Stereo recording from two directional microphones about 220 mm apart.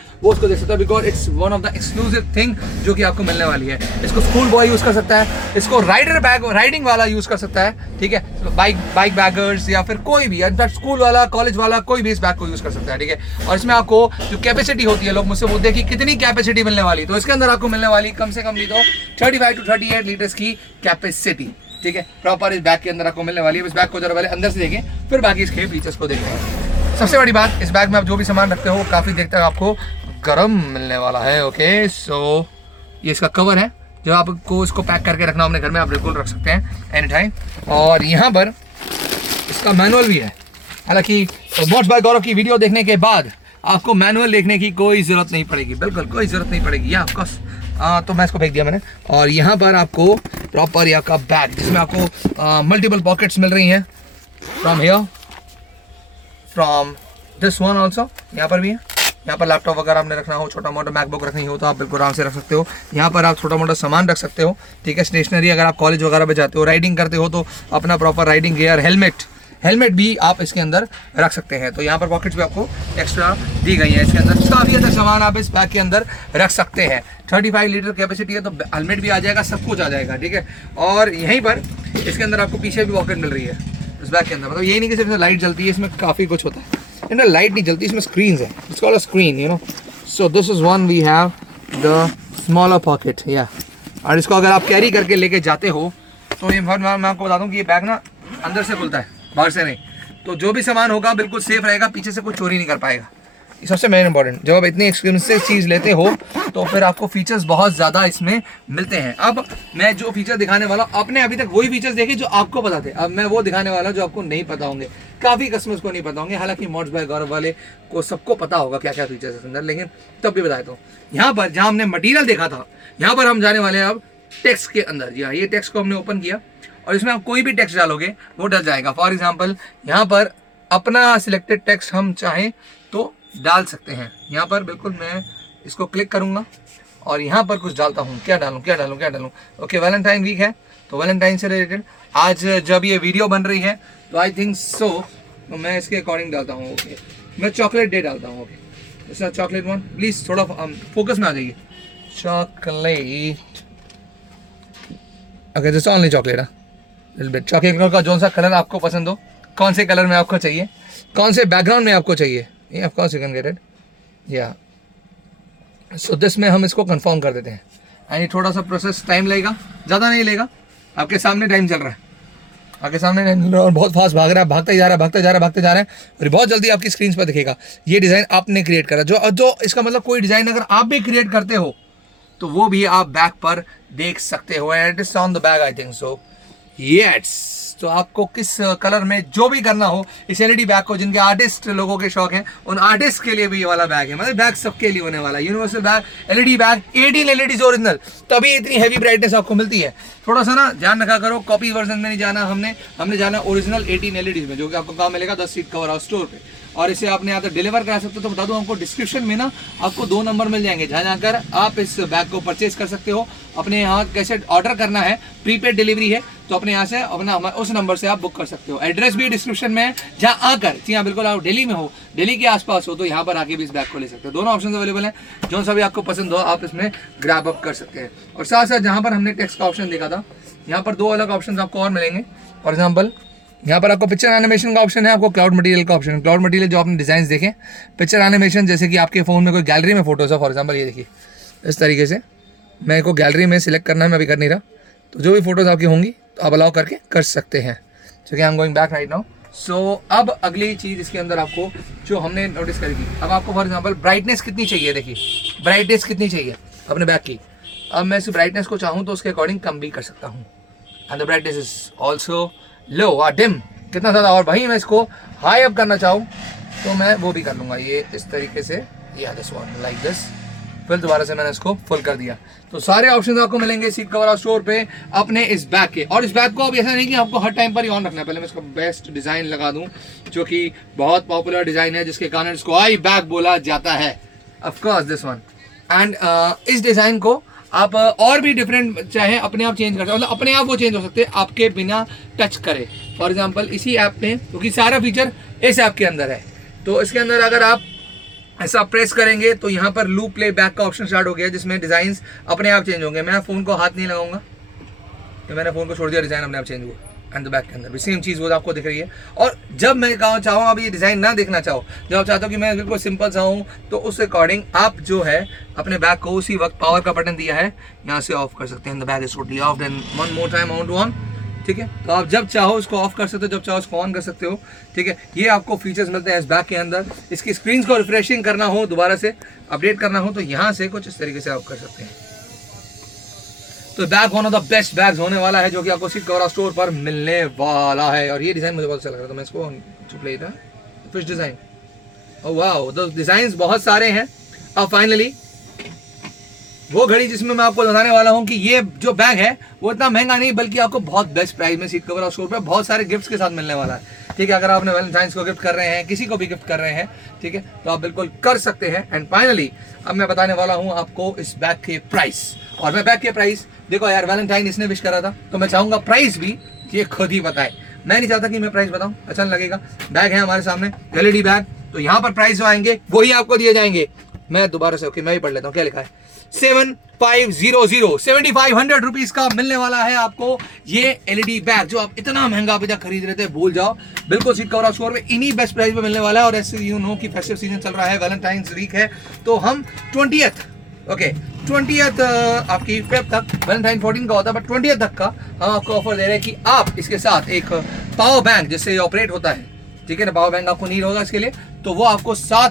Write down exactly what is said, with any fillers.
वो उसको देख सकता है, because it's one of the exclusive thing जो कि आपको मिलने वाली है। इसको स्कूल बॉय यूज़ कर सकता है, इसको राइडर बैग राइडिंग वाला यूज़ कर सकता है, ठीक है, बाइक बाइक बैगर्स या फिर कोई भी, इनफैक्ट स्कूल वाला कॉलेज वाला कोई भी इस बैग को यूज़ कर सकता है, ठीक है। और इसमें आपको जो कैपेसिटी होती है, लोग मुझसे बोलते हैं कि कितनी कैपेसिटी मिलने वाली, तो इसके अंदर आपको मिलने वाली कम से कम भी तो thirty five to thirty eight litres की कैपेसिटी, ठीक है, प्रॉपर इस बैग के अंदर आपको मिलने वाली है। इस बैग को जरा पहले अंदर से देखें, फिर बाकी इसके फीचर्स को देखें। सबसे बड़ी बात, इस बैग में आप जो भी सामान रखते हो वो काफ़ी देर तक आपको गर्म मिलने वाला है। ओके, सो ये इसका कवर है, जो आपको इसको पैक करके रखना अपने घर में, आप बिल्कुल रख सकते हैं एनी टाइम। और यहाँ पर इसका मैनुअल भी है, हालांकि मोड्स बाय गौरव की वीडियो देखने के बाद आपको मैनुअल देखने की कोई ज़रूरत नहीं पड़ेगी, बिल्कुल कोई ज़रूरत नहीं पड़ेगी, या ऑफकोर्स हाँ, तो मैं इसको फेंक दिया मैंने। और यहाँ पर आपको प्रॉपर ये आपका बैग, जिसमें आपको मल्टीपल पॉकेट्स मिल रही हैं, from here, from this one also, यहाँ पर भी है। यहाँ पर लैपटॉप वगैरह आपने रखना हो, छोटा मोटा मैकबुक रखनी हो तो आप बिल्कुल आराम से रख सकते हो। यहाँ पर आप छोटा मोटा सामान रख सकते हो, ठीक है, स्टेशनरी, अगर आप कॉलेज वगैरह पे जाते हो, राइडिंग करते हो तो अपना proper riding gear, helmet helmet भी आप इसके अंदर रख सकते हैं। तो यहाँ पर पॉकेट्स भी आपको एक्स्ट्रा दी गई हैं इसके अंदर, काफ़ी अच्छा सामान आप इस बैग के अंदर रख सकते हैं। पैंतीस लीटर कैपेसिटी है, तो हेलमेट भी आ जाएगा, सब कुछ आ जाएगा, ठीक है। और यहीं पर इसके अंदर आपको पीछे भी पॉकेट मिल रही है इस बैग के अंदर, मतलब यही नहीं कि सिर्फ लाइट जलती है, इसमें काफ़ी कुछ होता है। इनमें लाइट नहीं जलती, इसमें स्क्रीन है, it's called a screen, you know. So this is one we have the smaller pocket, या और इसको अगर आप कैरी करके लेके जाते हो तो ये मैं आपको बता दूँ कि ये बैग ना अंदर से खुलता है, बाहर से नहीं, तो जो भी सामान होगा बिल्कुल सेफ रहेगा, पीछे से कोई चोरी नहीं कर पाएगा। ये सबसे मेन इंपॉर्टेंट, जब आप इतनी एक्सपेंसिव चीज़ लेते हो तो फिर आपको फीचर्स बहुत ज़्यादा इसमें मिलते हैं। अब मैं जो फीचर दिखाने वाला हूँ, आपने अभी तक वही फीचर्स देखे जो आपको पता थे, अब मैं वो दिखाने वाला हूँ जो आपको नहीं पता होंगे, काफ़ी कस्टमर्स को नहीं पता होंगे, हालांकि मोड्स बाय गौरव वाले को सबको पता होगा क्या क्या फीचर्स है अंदर, लेकिन तब भी बताता हूँ। यहाँ पर जहाँ हमने मटीरियल देखा था, यहाँ पर हम जाने वाले हैं अब टेक्स्ट के अंदर। जी हाँ, ये टेक्स्ट को हमने ओपन किया और इसमें आप कोई भी टेक्स्ट डालोगे वो डल जाएगा। फॉर एग्जाम्पल यहाँ पर अपना सिलेक्टेड टेक्स्ट हम चाहें तो डाल सकते हैं। यहाँ पर बिल्कुल मैं इसको क्लिक करूँगा और यहाँ पर कुछ डालता हूँ, क्या डालूँ क्या डालूँ क्या डालूँ ओके, वैलेंटाइन वीक है तो वैलेंटाइन से रिलेटेड आज जब ये वीडियो बन रही है तो आई थिंक सो तो मैं इसके अकॉर्डिंग डालता हूँ। ओके, मैं चॉकलेट डे डालता हूँ। ओके, जैसा चॉकलेट वन, प्लीज़ थोड़ा फोकस में आ जाइए। चॉकलेट, ओके, जैसा ऑनली चॉकलेट है। चॉकलेट का जो सा कलर आपको पसंद हो, कौन से कलर में आपको चाहिए, कौन से बैकग्राउंड में आपको चाहिए, ये of course you can get it, या सो दिस में हम इसको कंफर्म कर देते हैं। यानी थोड़ा सा प्रोसेस टाइम लगेगा, ज़्यादा नहीं लेगा, आपके सामने टाइम चल रहा है, आपके सामने टाइम चल रहा है और बहुत फास्ट भाग रहा है, भागता ही जा रहा है भागते जा रहा है भागते जा रहे हैं और बहुत जल्दी आपकी स्क्रीन पर दिखेगा। ये डिज़ाइन आपने क्रिएट करा, जो जो इसका मतलब कोई डिज़ाइन अगर आप भी क्रिएट करते हो तो वो भी आप बैग पर देख सकते हो। And it is on the bag I think so, yes. तो आपको किस कलर में जो भी करना हो इस एलईडी बैग को, जिनके आर्टिस्ट लोगों के शौक हैं, उन आर्टिस्ट के लिए भी ये वाला बैग है। मतलब बैग सबके लिए होने वाला है, यूनिवर्सल बैग, एलईडी बैग, अठारह एलईडी ओरिजिनल, तभी इतनी हैवी ब्राइटनेस आपको मिलती है। थोड़ा सा ना ध्यान रखा करो, कॉपी वर्जन में नहीं जाना हमने हमने जाना ओरिजिनल अठारह एलईडी में, जो कि आपको कहाँ मिलेगा, दस सीट कवर हाउस स्टोर पे। और इसे आपने यहाँ तक डिलीवर करा सकते हो तो बता दूँ आपको, डिस्क्रिप्शन में ना आपको दो नंबर मिल जाएंगे जहाँ जाकर आप इस बैग को परचेज कर सकते हो। अपने यहाँ कैसे ऑर्डर करना है, प्रीपेड डिलीवरी है तो अपने यहाँ से अपना उस नंबर से आप बुक कर सकते हो। तो एड्रेस भी डिस्क्रिप्शन में है, जहाँ आकर जी हाँ बिल्कुल आप दिल्ली में हो, दिल्ली के आसपास हो तो यहाँ पर आके भी इस बैग को ले सकते हो। दोनों ऑप्शन अवेलेबल हैं, जो सा भी आपको पसंद हो आप इसमें ग्रैब अप कर सकते हैं। और साथ साथ जहाँ पर हमने टेक्स्ट का ऑप्शन देखा था, यहाँ पर दो अलग ऑप्शन आपको और मिलेंगे। फॉर एग्जाम्पल यहाँ पर आपको पिक्चर एनिमेशन का ऑप्शन है, आपको क्लाउड मटेरियल का ऑप्शन। क्लाउड मटेरियल जो आपने डिज़ाइन देखें, पिक्चर एनिमेशन जैसे कि आपके फ़ोन में कोई गैलरी में फोटोज़ है, फॉर एग्जाम्पल ये देखिए इस तरीके से मेरे को गैलरी में सिलेक्ट करना है, मैं अभी कर नहीं रहा, तो जो भी फोटोज़ आपकी होंगी तो आप अलाउ करके कर सकते हैं। ठीक है, I am going back right now. सो अब अगली चीज़ इसके अंदर आपको जो हमने नोटिस करी थी, अब आपको फॉर एग्जाम्पल ब्राइटनेस कितनी चाहिए, देखिए ब्राइटनेस कितनी चाहिए अपने बैग की। अब मैं इस ब्राइटनेस को चाहूँ तो उसके अकॉर्डिंग कम भी कर सकता हूँ। And the brightness is also low और डिम, कितना ज़्यादा, और भाई मैं इसको हाई अप करना चाहूँ तो मैं वो भी कर लूँगा, ये इस तरीके से, या दिस वन लाइक दिस। फिर दोबारा से मैंने इसको फुल कर दिया। तो सारे ऑप्शंस आपको मिलेंगे सीट कवर और स्टोर पे अपने इस बैग के। और इस बैग को अब ऐसा नहीं कि आपको हर टाइम पर ही ऑन रखना है। पहले मैं इसका बेस्ट डिज़ाइन लगा दूं, जो कि बहुत पॉपुलर डिज़ाइन है, जिसके कारण इसको आई बैग बोला जाता है, of course this one. And इस डिज़ाइन को आप और भी डिफरेंट चाहे अपने आप चेंज कर सकते, मतलब अपने आप वो चेंज हो सकते हैं आपके बिना टच करे। फॉर एग्जांपल इसी ऐप में, क्योंकि सारा फीचर इस ऐप के अंदर है, तो इसके अंदर अगर आप ऐसा प्रेस करेंगे तो यहाँ पर लूप प्ले बैक का ऑप्शन स्टार्ट हो गया, जिसमें डिज़ाइंस अपने आप चेंज होंगे। मैं फ़ोन को हाथ नहीं लगाऊंगा, तो मैंने फ़ोन को छोड़ दिया, डिज़ाइन अपने आप चेंज हुआ। एंड द बैक के अंदर भी सेम चीज़ वो आपको दिख रही है। और जब मैं कहा चाहूँ अब ये डिज़ाइन ना देखना चाहो, जब आप चाहते हो कि मैं बिल्कुल सिंपल सा हूँ, तो उस अकॉर्डिंग आप जो है अपने बैग को उसी वक्त पावर का बटन दिया है यहाँ से ऑफ कर सकते हैं। The bag is totally off. Then one more time on to on. ठीक है, तो आप जब चाहो इसको ऑफ कर सकते हो, जब चाहो इसको ऑन कर सकते हो। ठीक है, ये आपको फीचर्स मिलते हैं इस बैग के अंदर। इसकी स्क्रीन को रिफ्रेशिंग करना हो, दोबारा से अपडेट करना हो, तो यहाँ से कुछ इस तरीके से आप कर सकते हैं। तो bag one of the best bags होने वाला है, जो कि आपको सीट कवर स्टोर पर मिलने वाला है। और ये डिज़ाइन मुझे बहुत अच्छा लग रहा था, मैं इसको टू प्ले था फिश डिज़ाइन। ओह वाओ, तो डिज़ाइन बहुत सारे हैं। अब फाइनली वो घड़ी जिसमें मैं आपको बताने वाला हूँ कि ये जो बैग है वो इतना महंगा नहीं, बल्कि आपको बहुत बेस्ट प्राइस में सीट कवर और स्टोर पे बहुत सारे गिफ्ट्स के साथ मिलने वाला है। ठीक है, अगर आप अपने वैलेंटाइंस को गिफ्ट कर रहे हैं, किसी को भी गिफ्ट कर रहे हैं, ठीक है, तो आप बिल्कुल कर सकते हैं। एंड फाइनली अब मैं बताने वाला हूँ आपको इस बैग के प्राइस। और मैं बैग के प्राइस, देखो यार वैलेंटाइन इसने विश करा था, तो मैं चाहूँगा प्राइस भी ये खुद ही बताए। मैं नहीं चाहता कि मैं प्राइस बताऊँ, अच्छा नहीं लगेगा। बैग है हमारे सामने, एलईडी बैग, तो यहाँ पर प्राइस जो आएंगे वही आपको दिए जाएंगे। मैं दोबारा से ओके मैं भी पढ़ लेता हूँ क्या लिखा है। Seven five zero zero seventy five hundred rupees का मिलने वाला है आपको ये एलईडी बैग, जो आप इतना महंगा अभी तक खरीद रहे थे, भूल जाओ। बिल्कुल सीट कवर स्टोर में इन्हीं बेस्ट प्राइस में मिलने वाला है। और ऐसे यू नो कि फेस्टिव सीजन चल रहा है, वैलेंटाइंस वीक है, तो हम ट्वेंटियथ ओके ट्वेंटियथ आपकी फेब तक, वैलेंटाइन फोर्टीन का होता है, बट ट्वेंटियथ तक का हम आपको ऑफर दे रहे हैं कि आप इसके साथ एक पावर बैंक जिससे ऑपरेट होता है, ठीक है ना, पावर बैंक आपको नीड होगा इसके लिए, तो वो आपको सात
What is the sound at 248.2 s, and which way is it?
Speech, 35° right (ahead or behind).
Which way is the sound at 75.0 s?
30° left (ahead or behind).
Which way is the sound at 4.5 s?
15° left (ahead or behind).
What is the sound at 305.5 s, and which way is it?
Speech, centre (ahead or behind).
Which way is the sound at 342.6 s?
10° left (ahead or behind).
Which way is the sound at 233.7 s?
40° right (ahead or behind).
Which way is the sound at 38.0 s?
45° left (ahead or behind).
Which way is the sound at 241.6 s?
50° right (ahead or behind).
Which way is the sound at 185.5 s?
30° left (ahead or behind).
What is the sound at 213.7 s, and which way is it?
A man's voice, 5° left (ahead or behind).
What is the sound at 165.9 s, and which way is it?
Speech, 45° right (ahead or behind).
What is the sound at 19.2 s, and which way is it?
A man's voice, 10° left (ahead or behind).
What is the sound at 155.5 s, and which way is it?
A man's voice, 50° right (ahead or behind).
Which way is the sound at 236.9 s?
45° right (ahead or behind).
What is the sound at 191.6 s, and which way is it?
Speech, 5° left (ahead or behind).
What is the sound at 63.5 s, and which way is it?
Speech, centre (ahead or behind).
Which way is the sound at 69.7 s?
20° left (ahead or behind).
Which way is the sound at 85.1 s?
25° left (ahead or behind).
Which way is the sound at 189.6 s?
25° left (ahead or behind).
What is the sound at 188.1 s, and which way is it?
Speech, 20° left (ahead or behind).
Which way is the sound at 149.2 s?
5° left (ahead or behind).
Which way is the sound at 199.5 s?
20° left (ahead or behind).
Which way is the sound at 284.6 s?
10° left (ahead or behind).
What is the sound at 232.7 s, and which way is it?
Speech, 20° right (ahead or behind).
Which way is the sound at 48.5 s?
35° left (ahead or behind).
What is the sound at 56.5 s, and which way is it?
Speech, 5° left (ahead or behind).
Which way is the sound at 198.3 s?
35° left (ahead or behind).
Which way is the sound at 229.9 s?
5° left (ahead or behind).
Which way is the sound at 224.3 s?
5° left (ahead or behind).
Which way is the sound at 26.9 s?
Centre (ahead or behind).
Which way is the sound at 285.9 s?
20° left (ahead or behind).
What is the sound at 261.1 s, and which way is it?
A man's voice, 5° left (ahead or behind).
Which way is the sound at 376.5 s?
35° left (ahead or behind).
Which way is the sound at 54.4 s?
25° left (ahead or behind).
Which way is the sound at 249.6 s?
5° left (ahead or behind).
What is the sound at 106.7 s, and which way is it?
A man's voice, 20° left (ahead or behind).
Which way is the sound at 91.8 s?
5° right (ahead or behind).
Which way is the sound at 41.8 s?
35° left (ahead or behind).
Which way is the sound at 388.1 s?
Centre (ahead or behind).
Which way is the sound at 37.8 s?
30° left (ahead or behind).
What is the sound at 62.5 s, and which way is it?
Speech, 15° right (ahead or behind).